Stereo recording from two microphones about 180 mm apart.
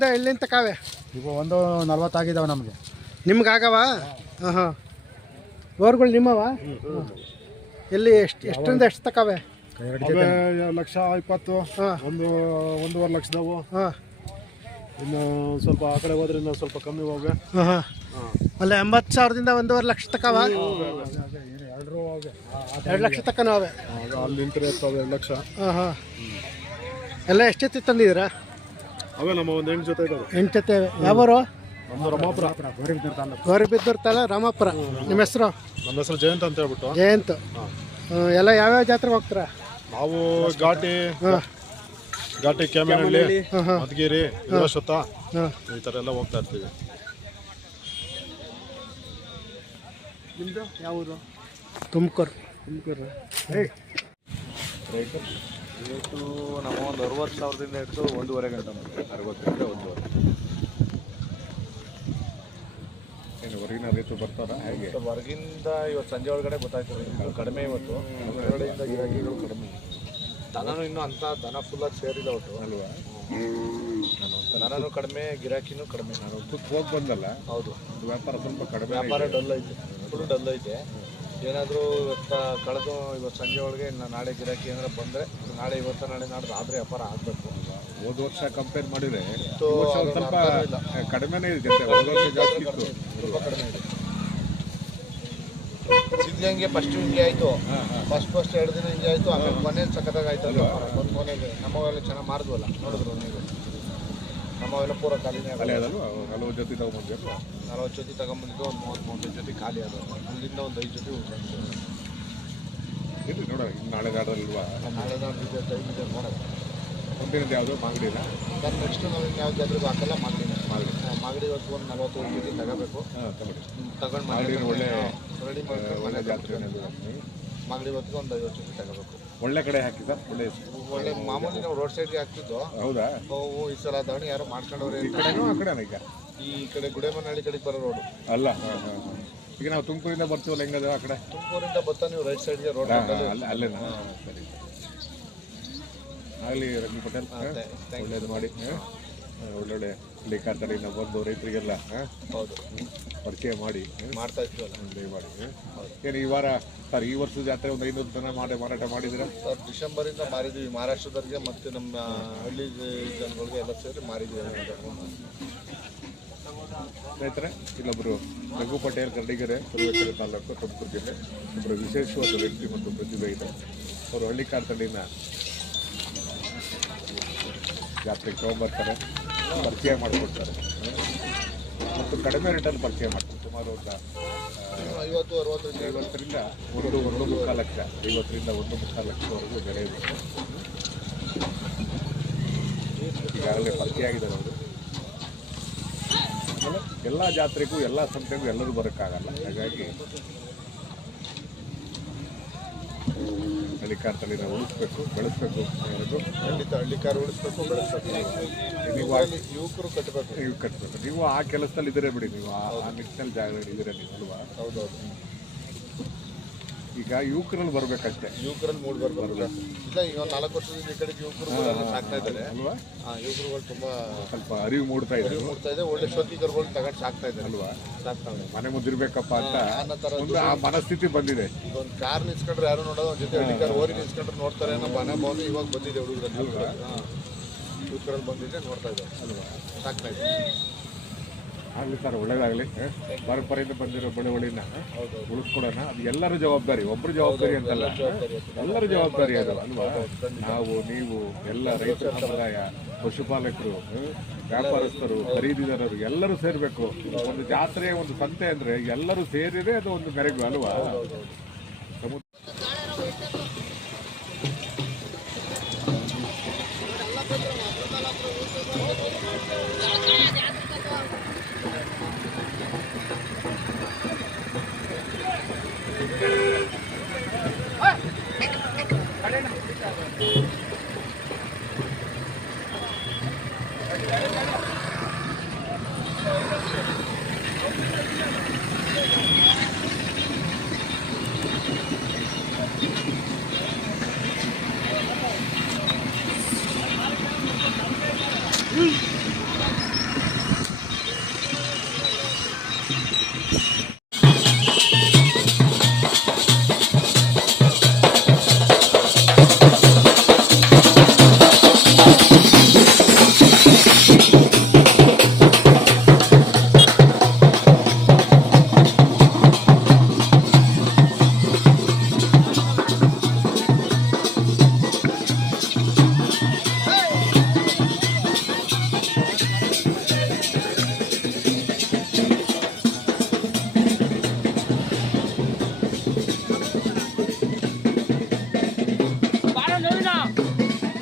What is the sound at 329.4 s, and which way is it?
Music, 65° left (ahead or behind).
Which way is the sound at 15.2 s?
45° left (ahead or behind).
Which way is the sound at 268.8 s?
40° left (ahead or behind).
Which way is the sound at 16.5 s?
20° left (ahead or behind).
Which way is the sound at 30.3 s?
5° left (ahead or behind).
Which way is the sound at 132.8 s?
50° left (ahead or behind).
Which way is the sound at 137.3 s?
5° right (ahead or behind).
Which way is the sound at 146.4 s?
50° left (ahead or behind).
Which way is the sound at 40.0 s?
Centre (ahead or behind).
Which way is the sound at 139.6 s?
50° left (ahead or behind).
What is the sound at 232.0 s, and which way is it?
Speech, 5° right (ahead or behind).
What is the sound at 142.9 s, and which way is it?
Speech, 50° left (ahead or behind).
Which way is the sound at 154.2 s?
5° right (ahead or behind).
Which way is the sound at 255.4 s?
55° left (ahead or behind).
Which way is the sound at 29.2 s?
15° right (ahead or behind).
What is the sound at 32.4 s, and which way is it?
Speech, 45° left (ahead or behind).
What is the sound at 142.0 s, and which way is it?
Speech, centre (ahead or behind).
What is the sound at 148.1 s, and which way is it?
Speech, 50° left (ahead or behind).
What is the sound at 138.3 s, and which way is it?
Speech, 45° left (ahead or behind).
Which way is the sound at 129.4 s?
50° left (ahead or behind).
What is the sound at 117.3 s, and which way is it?
Speech, 45° left (ahead or behind).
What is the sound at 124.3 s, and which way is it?
Speech, 50° left (ahead or behind).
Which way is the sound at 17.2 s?
Centre (ahead or behind).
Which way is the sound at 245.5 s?
50° left (ahead or behind).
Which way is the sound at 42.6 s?
5° left (ahead or behind).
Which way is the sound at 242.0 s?
50° left (ahead or behind).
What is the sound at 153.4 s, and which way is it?
Speech, 55° left (ahead or behind).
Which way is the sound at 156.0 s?
50° left (ahead or behind).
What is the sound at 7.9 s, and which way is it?
Speech, centre (ahead or behind).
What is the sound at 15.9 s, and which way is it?
Speech, 30° left (ahead or behind).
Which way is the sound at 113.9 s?
50° left (ahead or behind).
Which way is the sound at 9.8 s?
65° left (ahead or behind).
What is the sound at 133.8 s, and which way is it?
Speech, 10° right (ahead or behind).